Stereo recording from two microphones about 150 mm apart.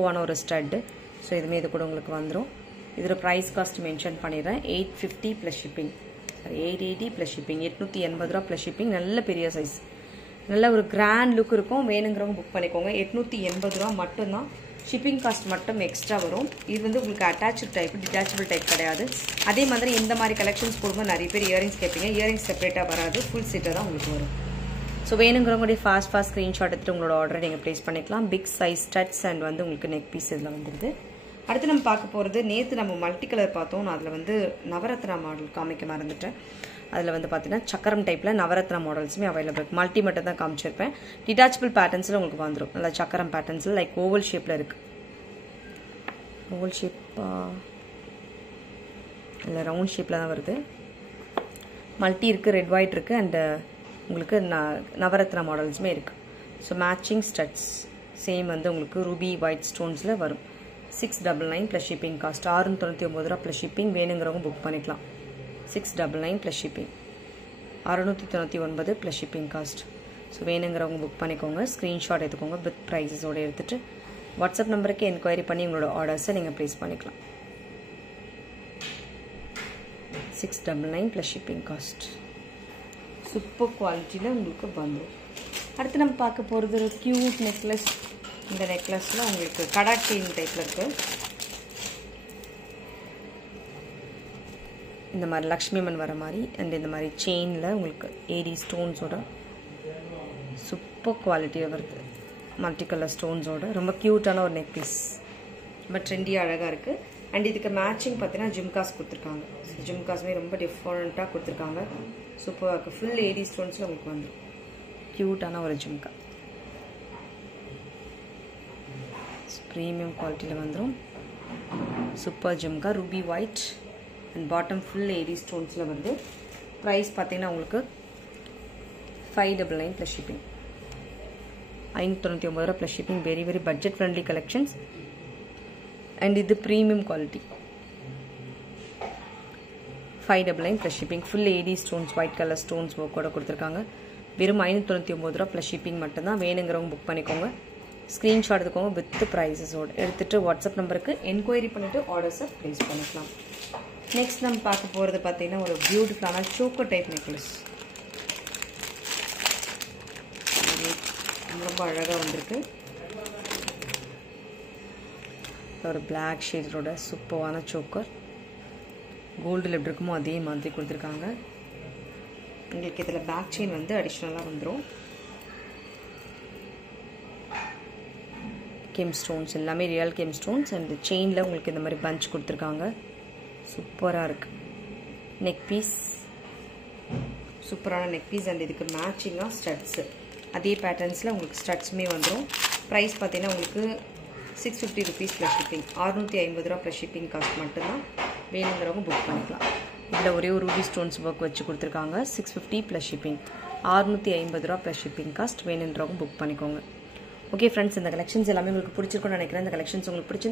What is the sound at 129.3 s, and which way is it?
A woman's voice, 15° left (ahead or behind).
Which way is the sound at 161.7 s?
Centre (ahead or behind).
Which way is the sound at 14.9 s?
20° right (ahead or behind).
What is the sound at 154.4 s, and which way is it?
Speech, 20° right (ahead or behind).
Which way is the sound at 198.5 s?
5° left (ahead or behind).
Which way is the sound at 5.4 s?
10° left (ahead or behind).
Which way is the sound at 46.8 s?
15° right (ahead or behind).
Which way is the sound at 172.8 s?
Centre (ahead or behind).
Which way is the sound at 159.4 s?
5° right (ahead or behind).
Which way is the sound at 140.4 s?
Centre (ahead or behind).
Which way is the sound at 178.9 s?
Centre (ahead or behind).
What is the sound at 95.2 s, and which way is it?
A woman's voice, 5° right (ahead or behind).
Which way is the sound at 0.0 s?
5° right (ahead or behind).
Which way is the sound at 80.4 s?
5° right (ahead or behind).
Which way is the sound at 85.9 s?
5° right (ahead or behind).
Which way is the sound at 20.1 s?
Centre (ahead or behind).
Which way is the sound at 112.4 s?
15° left (ahead or behind).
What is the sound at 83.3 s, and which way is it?
Speech, 10° right (ahead or behind).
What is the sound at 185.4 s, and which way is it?
Speech, 10° right (ahead or behind).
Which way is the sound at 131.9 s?
5° right (ahead or behind).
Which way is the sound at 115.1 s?
5° left (ahead or behind).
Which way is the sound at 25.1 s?
Centre (ahead or behind).